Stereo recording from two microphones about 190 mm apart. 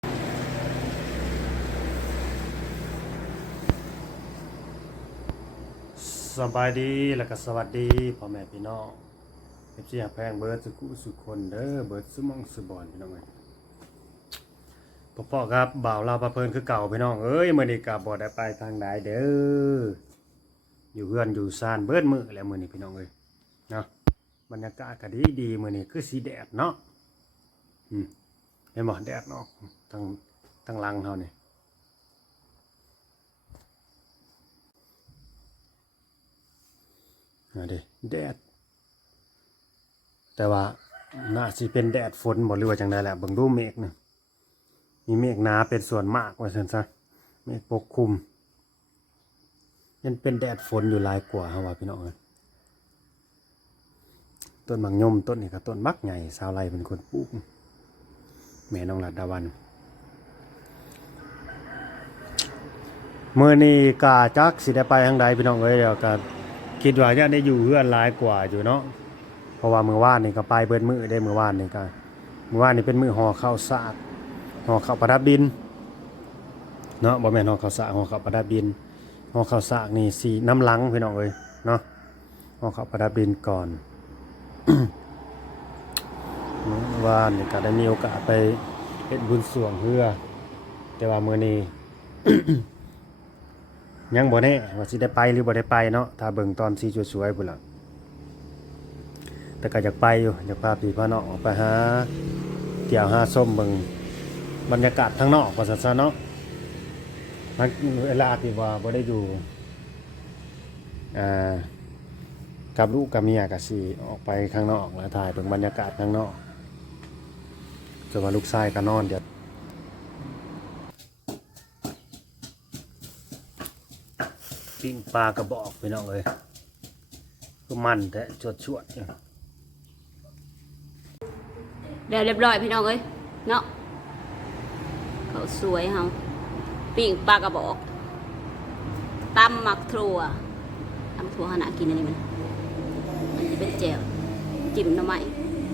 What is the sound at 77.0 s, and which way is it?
Speech, 30° left (ahead or behind).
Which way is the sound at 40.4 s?
25° left (ahead or behind).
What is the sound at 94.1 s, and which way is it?
Speech, 30° left (ahead or behind).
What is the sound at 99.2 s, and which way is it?
Speech, 10° left (ahead or behind).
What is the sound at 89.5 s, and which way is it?
Speech, 35° left (ahead or behind).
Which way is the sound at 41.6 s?
25° left (ahead or behind).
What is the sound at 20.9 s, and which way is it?
Speech, centre (ahead or behind).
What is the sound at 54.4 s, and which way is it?
Speech, 15° left (ahead or behind).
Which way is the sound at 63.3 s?
20° left (ahead or behind).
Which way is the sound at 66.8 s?
40° left (ahead or behind).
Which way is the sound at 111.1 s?
30° left (ahead or behind).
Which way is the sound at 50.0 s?
20° left (ahead or behind).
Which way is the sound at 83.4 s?
15° left (ahead or behind).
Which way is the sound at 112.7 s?
30° left (ahead or behind).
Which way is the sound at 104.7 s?
25° left (ahead or behind).